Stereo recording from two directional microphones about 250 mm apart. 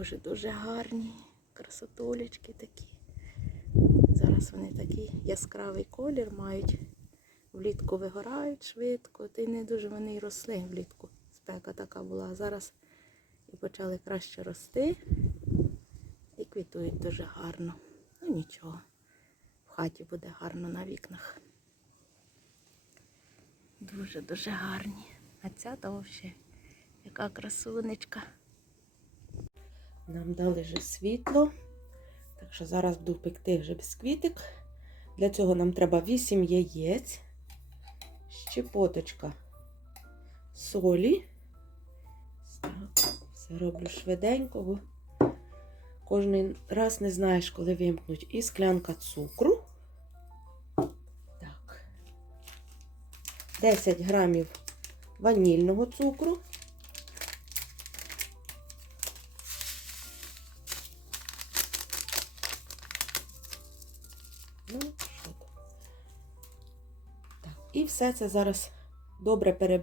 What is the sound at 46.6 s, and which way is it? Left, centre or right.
Speech, right.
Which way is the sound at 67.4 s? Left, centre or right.
Right.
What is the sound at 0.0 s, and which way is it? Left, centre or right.
Speech, centre.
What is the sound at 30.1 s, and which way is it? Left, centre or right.
Speech, right.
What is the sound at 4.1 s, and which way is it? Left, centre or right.
Speech, centre.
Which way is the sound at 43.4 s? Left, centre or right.
Right.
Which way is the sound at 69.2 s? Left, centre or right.
Right.